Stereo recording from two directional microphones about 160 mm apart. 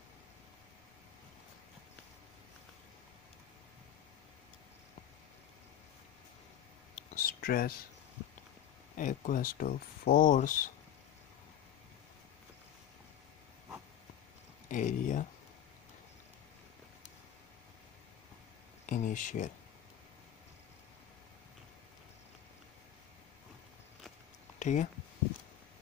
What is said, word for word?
Stress equals to force area initial. ठीक है।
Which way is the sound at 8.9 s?
55° left (ahead or behind).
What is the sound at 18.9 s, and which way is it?
Speech, 55° left (ahead or behind).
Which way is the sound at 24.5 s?
50° left (ahead or behind).